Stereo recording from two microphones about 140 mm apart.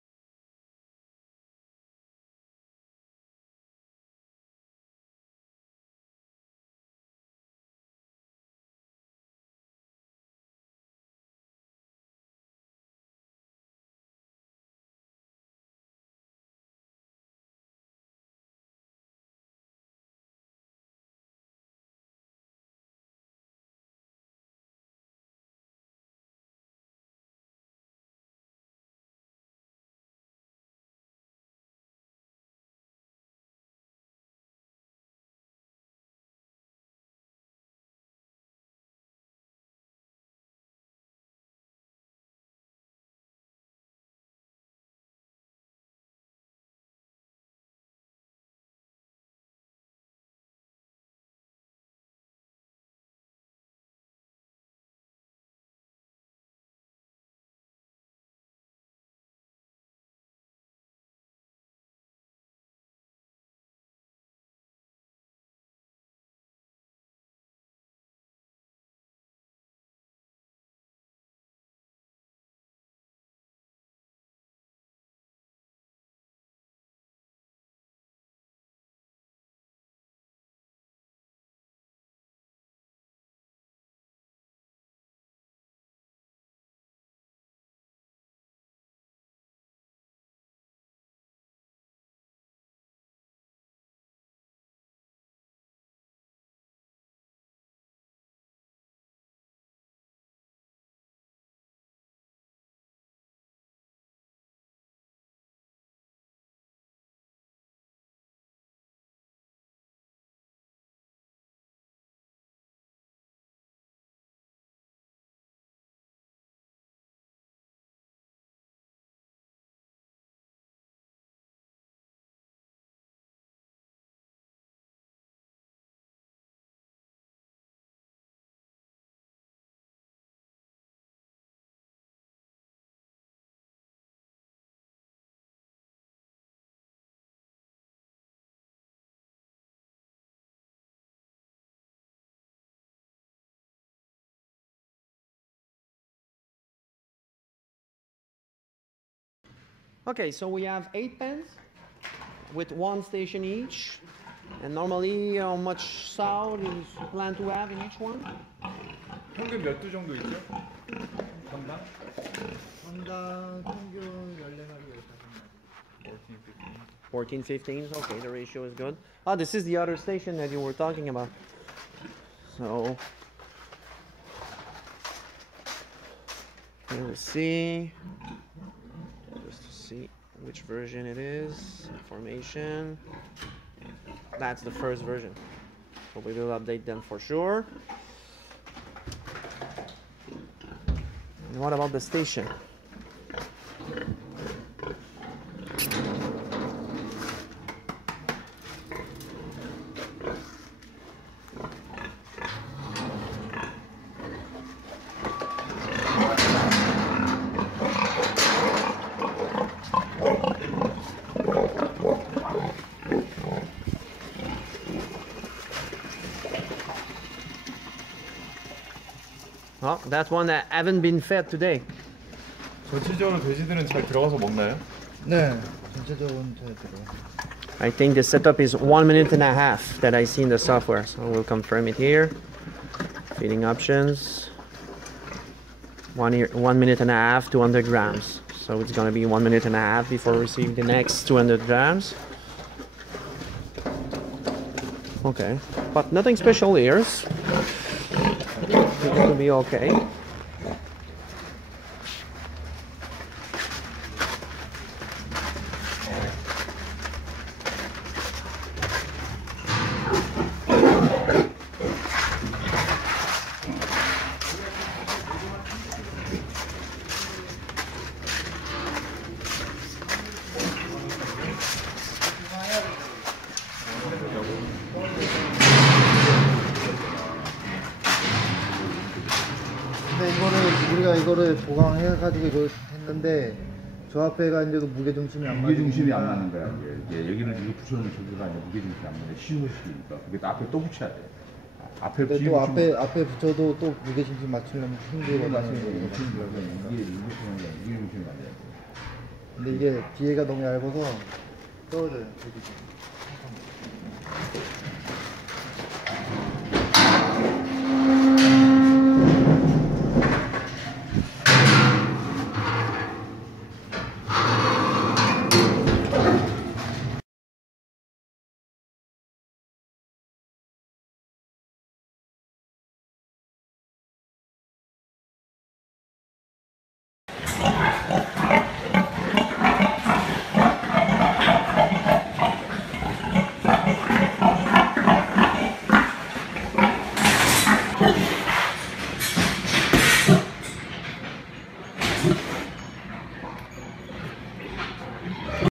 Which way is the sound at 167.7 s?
15° left (ahead or behind).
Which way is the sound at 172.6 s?
15° right (ahead or behind).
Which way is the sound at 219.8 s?
10° right (ahead or behind).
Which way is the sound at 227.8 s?
15° right (ahead or behind).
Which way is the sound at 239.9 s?
20° right (ahead or behind).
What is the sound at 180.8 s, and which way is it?
Speech, 10° right (ahead or behind).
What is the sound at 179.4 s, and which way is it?
Wild animals, centre (ahead or behind).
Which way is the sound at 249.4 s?
10° right (ahead or behind).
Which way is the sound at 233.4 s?
15° right (ahead or behind).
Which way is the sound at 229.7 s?
20° right (ahead or behind).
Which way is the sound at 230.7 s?
15° right (ahead or behind).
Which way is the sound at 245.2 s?
35° right (ahead or behind).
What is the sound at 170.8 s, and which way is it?
Speech, 15° right (ahead or behind).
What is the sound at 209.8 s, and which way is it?
Pig, 15° left (ahead or behind).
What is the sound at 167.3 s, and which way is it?
Speech, 40° left (ahead or behind).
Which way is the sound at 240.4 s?
40° right (ahead or behind).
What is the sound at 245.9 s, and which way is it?
Speech, 15° right (ahead or behind).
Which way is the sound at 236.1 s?
15° right (ahead or behind).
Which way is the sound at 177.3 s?
Centre (ahead or behind).